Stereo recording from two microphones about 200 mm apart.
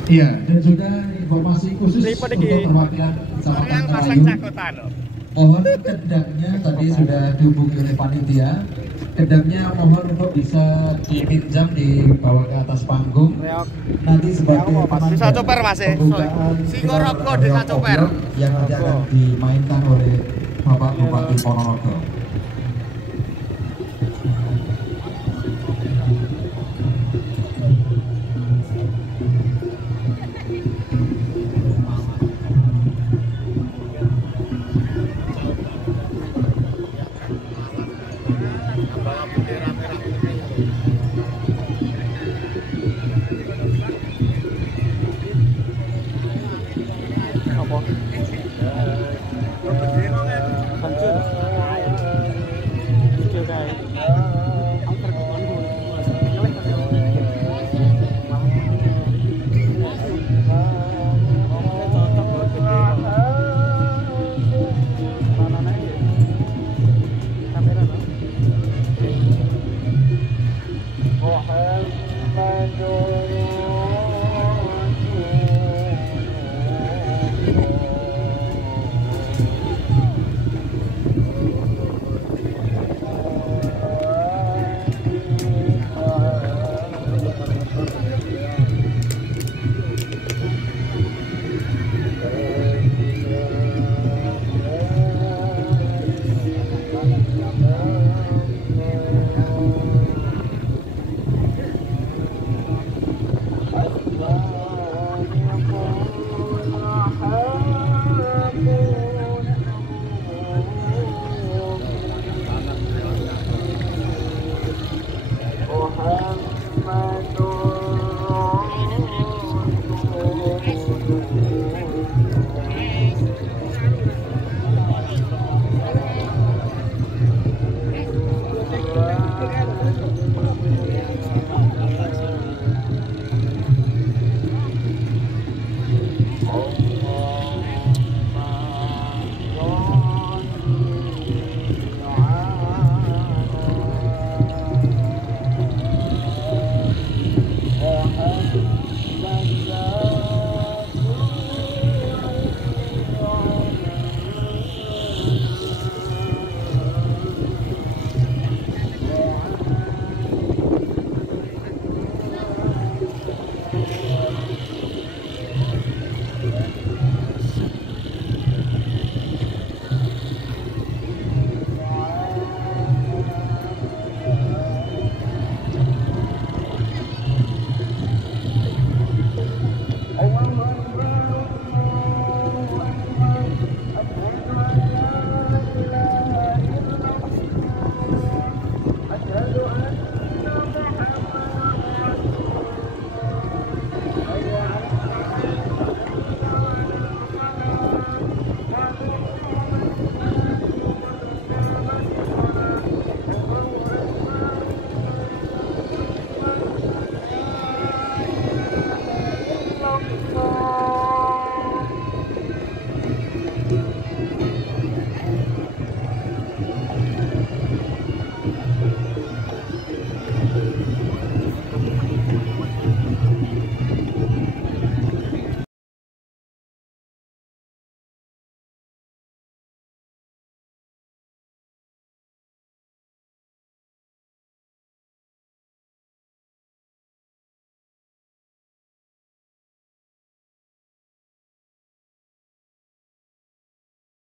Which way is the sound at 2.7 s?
50° left (ahead or behind).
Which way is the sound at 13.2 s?
25° left (ahead or behind).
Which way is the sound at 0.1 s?
50° left (ahead or behind).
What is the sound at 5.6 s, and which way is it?
A man's voice, 40° left (ahead or behind).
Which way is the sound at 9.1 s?
50° left (ahead or behind).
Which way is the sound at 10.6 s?
30° left (ahead or behind).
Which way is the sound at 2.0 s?
Centre (ahead or behind).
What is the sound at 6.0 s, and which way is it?
A man's voice, 55° left (ahead or behind).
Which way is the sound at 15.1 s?
5° right (ahead or behind).